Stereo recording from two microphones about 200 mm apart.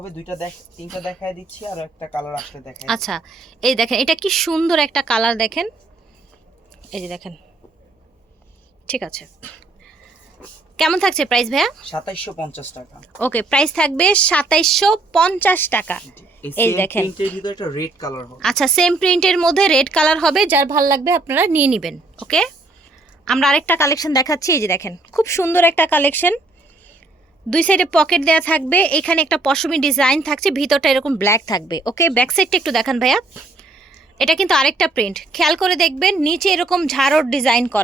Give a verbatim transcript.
দুইটা দেখ তিনটা দেখায় দিচ্ছি আর একটা কালার আসলে দেখাই। আচ্ছা এই দেখেন এটা কি সুন্দর একটা কালার দেখেন, এই যে দেখেন। ঠিক আছে, কেমন থাকছে প্রাইস ভাইয়া? সাতাইশশো পঞ্চাশ টাকা। ওকে, প্রাইস থাকবে সাতাইশশো পঞ্চাশ টাকা। এই দেখেন প্রিন্টের ভিতরে একটা রেড কালার হবে। আচ্ছা, সেম প্রিন্টের মধ্যে রেড কালার হবে, যার ভালো লাগবে আপনারা নিয়ে নেবেন। ওকে, আমরা আরেকটা কালেকশন দেখাচ্ছি। এই যে দেখেন খুব সুন্দর একটা কালেকশন, দুই সাইডে পকেট দেওয়া থাকবে, এখানে একটা পশমি ডিজাইন থাকছে, ভিতরটা এরকম ব্ল্যাক থাকবে। ওকে, ব্যাক সাইডটা একটু দেখান ভাইয়া। এটা কিন্তু আরেকটা প্রিন্ট, খেয়াল করে দেখবেন নিচে এরকম ঝাড়র ডিজাইন করা।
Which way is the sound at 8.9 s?
5° left (ahead or behind).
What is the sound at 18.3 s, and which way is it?
A woman's voice, centre (ahead or behind).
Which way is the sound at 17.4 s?
20° left (ahead or behind).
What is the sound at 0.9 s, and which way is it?
A woman's voice, centre (ahead or behind).